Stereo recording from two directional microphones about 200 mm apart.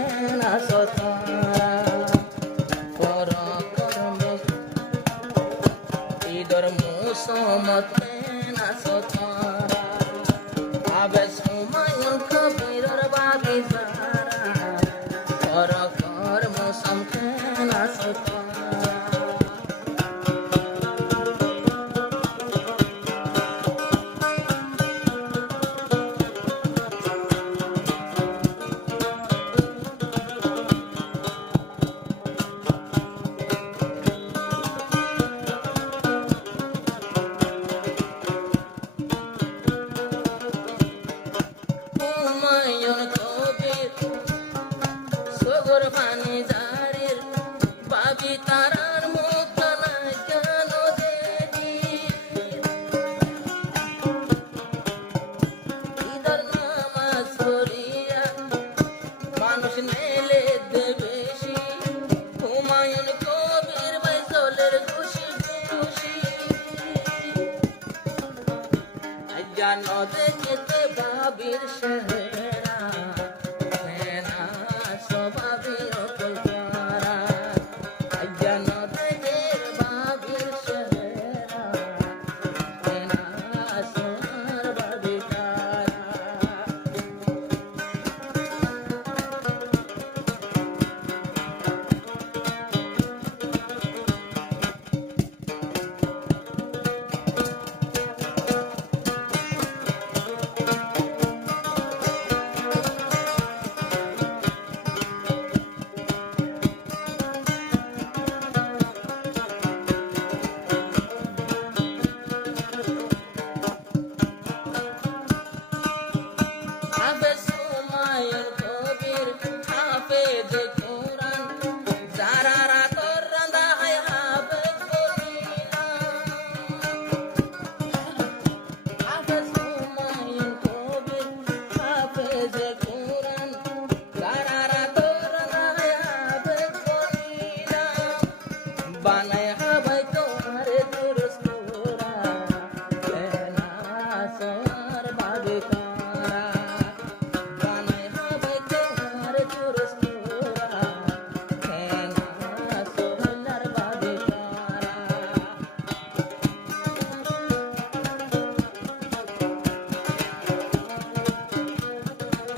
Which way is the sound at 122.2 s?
55° left (ahead or behind).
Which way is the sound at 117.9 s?
60° left (ahead or behind).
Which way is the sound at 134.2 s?
45° left (ahead or behind).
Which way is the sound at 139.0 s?
55° left (ahead or behind).